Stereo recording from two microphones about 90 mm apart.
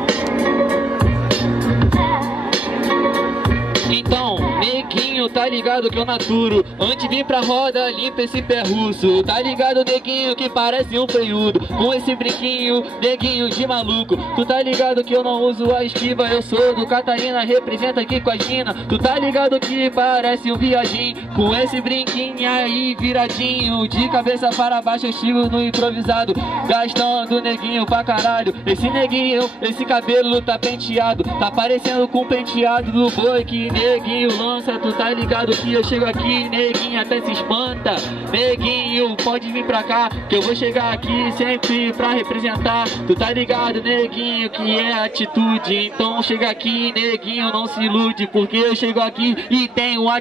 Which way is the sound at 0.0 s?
15° right (ahead or behind).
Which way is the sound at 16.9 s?
15° right (ahead or behind).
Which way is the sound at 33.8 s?
15° right (ahead or behind).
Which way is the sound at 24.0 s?
15° right (ahead or behind).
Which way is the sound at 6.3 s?
15° right (ahead or behind).